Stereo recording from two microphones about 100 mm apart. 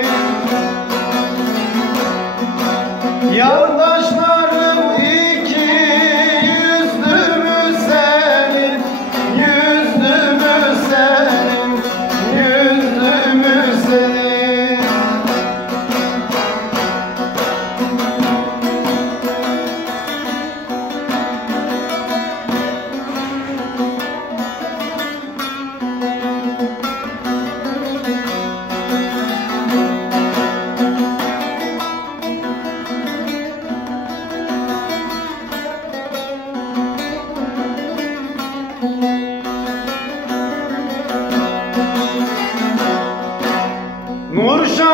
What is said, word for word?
Yandaşlarım iki yüzlü mü senin, yüzlü mü senin, yüzlü mü senin? Nurşah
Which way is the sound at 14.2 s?
40° left (ahead or behind).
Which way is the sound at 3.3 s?
40° left (ahead or behind).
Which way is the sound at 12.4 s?
40° left (ahead or behind).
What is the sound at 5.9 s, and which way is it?
Music, 35° left (ahead or behind).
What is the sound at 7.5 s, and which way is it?
Music, 45° left (ahead or behind).